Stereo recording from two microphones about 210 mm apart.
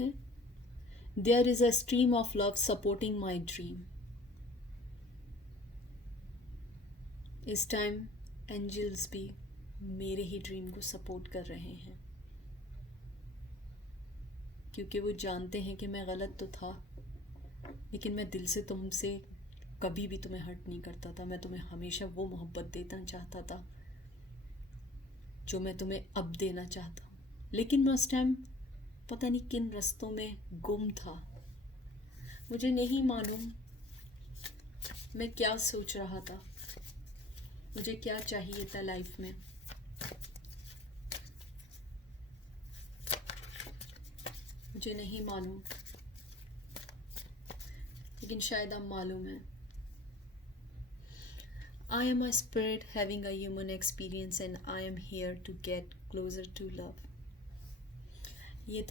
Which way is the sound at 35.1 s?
40° left (ahead or behind).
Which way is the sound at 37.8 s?
35° left (ahead or behind).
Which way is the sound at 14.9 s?
35° left (ahead or behind).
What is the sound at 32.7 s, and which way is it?
A woman's voice, 35° left (ahead or behind).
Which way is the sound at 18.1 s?
35° left (ahead or behind).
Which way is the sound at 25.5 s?
35° left (ahead or behind).